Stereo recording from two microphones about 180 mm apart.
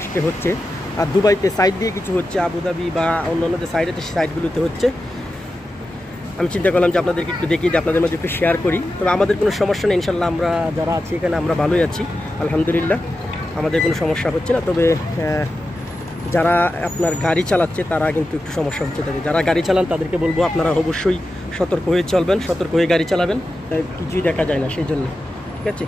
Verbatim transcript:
হচ্ছে, আর দুবাইতে সাইড দিয়ে কিছু হচ্ছে, আবুধাবি বা অন্যান্য যে সাইডে সাইডগুলোতে হচ্ছে। আমি চিন্তা করলাম যে আপনাদেরকে একটু দেখিয়ে যে আপনাদের মধ্যে একটু শেয়ার করি। তবে আমাদের কোনো সমস্যা নেই ইনশাল্লাহ, আমরা যারা আছি এখানে আমরা ভালোই আছি আলহামদুলিল্লাহ, আমাদের কোনো সমস্যা হচ্ছে না। তবে যারা আপনার গাড়ি চালাচ্ছে তারা কিন্তু একটু সমস্যা হচ্ছে তাদের। যারা গাড়ি চালান তাদেরকে বলবো আপনারা অবশ্যই সতর্ক হয়ে চলবেন, সতর্ক হয়ে গাড়ি চালাবেন, তাই কিছুই দেখা যায় না সেই জন্য, ঠিক আছে।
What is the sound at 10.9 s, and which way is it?
Speech, 15° right (ahead or behind).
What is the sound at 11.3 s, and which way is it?
Speech, centre (ahead or behind).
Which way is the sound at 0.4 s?
15° left (ahead or behind).